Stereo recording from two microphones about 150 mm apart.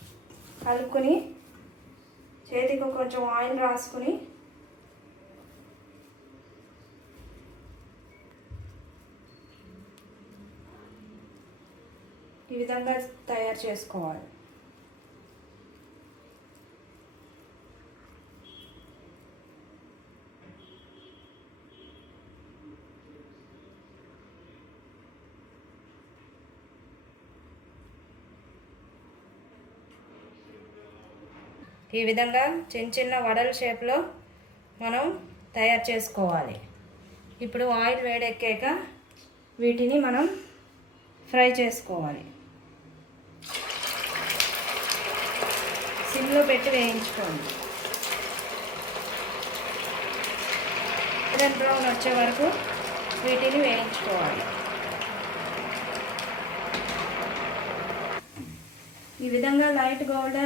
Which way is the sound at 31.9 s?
90° right.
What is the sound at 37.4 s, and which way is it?
A woman's voice, 90° right.